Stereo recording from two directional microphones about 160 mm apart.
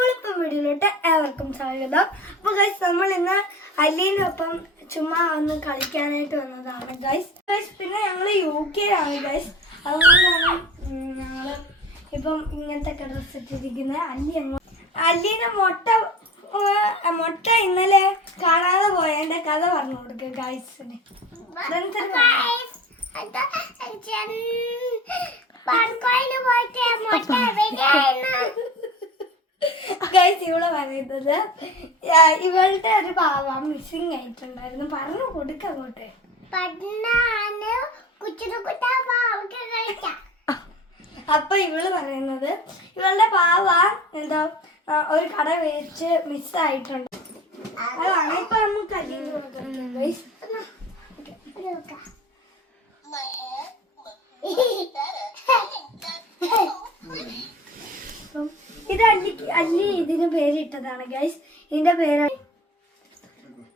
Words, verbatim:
വീഡിയോയിലോട്ട് ഏവർക്കും സ്വാഗതം. അപ്പോൾ ഗൈസ്, നമ്മൾ ഇന്ന് അലീനൊപ്പം ചുമ്മാ ഒന്ന് കളിക്കാനായിട്ട് വന്നതാണ് ഗൈസ്. ഗൈസ് പിന്നെ ഞങ്ങൾ യു കെയിലാണ് ഗൈസ്. അതുകൊണ്ടാണ് ഞങ്ങൾ ഇപ്പം ഇങ്ങനത്തെ ഒക്കെ ഡ്രസ്സ് ഇട്ടിരിക്കുന്നത്. അല്ലി അല്ലീനെ മുട്ട മുട്ട ഇന്നലെ കാണാതെ പോയതിൻ്റെ കഥ പറഞ്ഞു കൊടുക്കുക ഗൈസിന്. ഗൈസ് ഇവിടെ പറയുന്നത് ഇവളുടെ ഒരു പാവ മിസ്സിങ് ആയിട്ടുണ്ടായിരുന്നു. പറഞ്ഞു കൊടുക്ക അങ്ങോട്ട്. അപ്പൊ ഇവള് പറയുന്നത് ഇവളുടെ പാവ എന്താ ഒരു കട വെച്ച് മിസ്സായിട്ടുണ്ട്. അതാണ് ഇപ്പൊ നമുക്ക് അല്ലിന്ന് കൊടുക്കുന്നത് ഗൈസ്. ഇത് അല്ലി അല്ലി ഇതിന് പേരിട്ടതാണ് ഗൈസ്. ഇതിന്റെ പേര്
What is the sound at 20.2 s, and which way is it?
A woman's voice, 25° left (ahead or behind).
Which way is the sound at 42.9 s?
30° left (ahead or behind).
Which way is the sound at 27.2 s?
15° left (ahead or behind).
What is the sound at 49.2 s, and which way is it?
A child's voice, 5° right (ahead or behind).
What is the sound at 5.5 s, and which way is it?
Speech, 15° left (ahead or behind).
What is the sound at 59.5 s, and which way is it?
A woman's voice, 10° left (ahead or behind).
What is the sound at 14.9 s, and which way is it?
Child singing, 40° left (ahead or behind).